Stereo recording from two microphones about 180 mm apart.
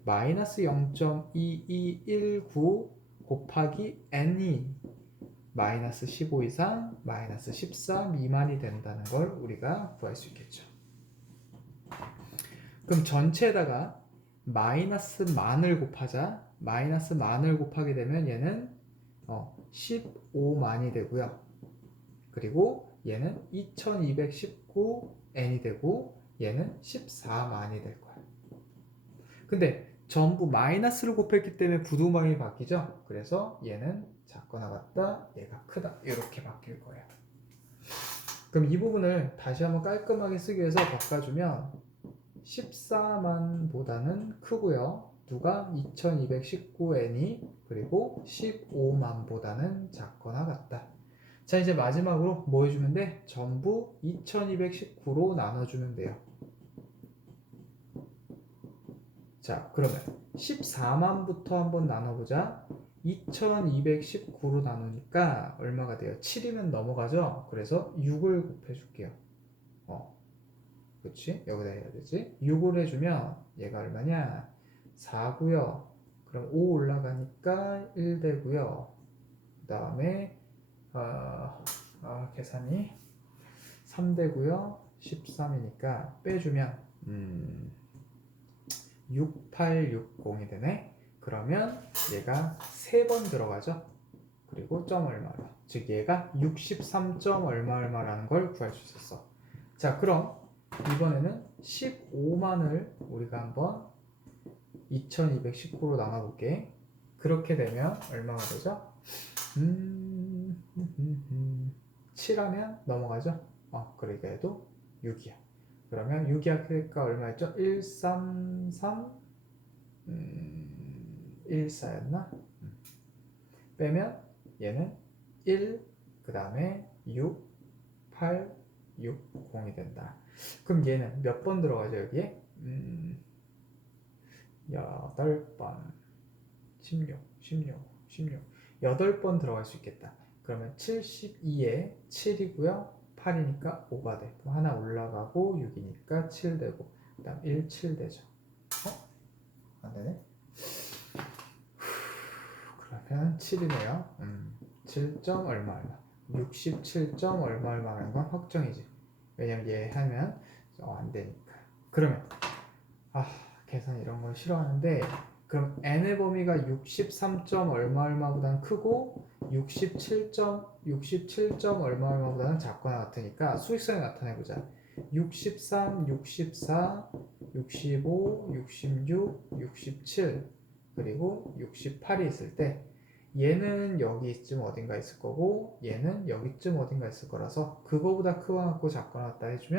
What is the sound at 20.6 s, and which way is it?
Speech, 50° left (ahead or behind).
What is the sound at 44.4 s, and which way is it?
Speech, 50° left (ahead or behind).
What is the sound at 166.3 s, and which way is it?
Speech, 55° left (ahead or behind).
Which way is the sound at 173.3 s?
50° left (ahead or behind).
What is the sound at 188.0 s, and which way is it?
Speech, 50° left (ahead or behind).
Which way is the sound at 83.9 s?
55° left (ahead or behind).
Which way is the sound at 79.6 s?
50° left (ahead or behind).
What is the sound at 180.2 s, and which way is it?
Speech, 55° left (ahead or behind).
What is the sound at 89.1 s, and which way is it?
Speech, 50° left (ahead or behind).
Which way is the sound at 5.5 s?
45° left (ahead or behind).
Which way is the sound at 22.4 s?
50° left (ahead or behind).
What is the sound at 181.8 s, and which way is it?
Speech, 50° left (ahead or behind).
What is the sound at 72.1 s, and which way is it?
Speech, 50° left (ahead or behind).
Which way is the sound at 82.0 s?
60° left (ahead or behind).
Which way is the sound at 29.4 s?
55° left (ahead or behind).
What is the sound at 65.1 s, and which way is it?
Speech, 55° left (ahead or behind).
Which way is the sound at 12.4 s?
50° left (ahead or behind).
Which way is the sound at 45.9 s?
50° left (ahead or behind).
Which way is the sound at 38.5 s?
55° left (ahead or behind).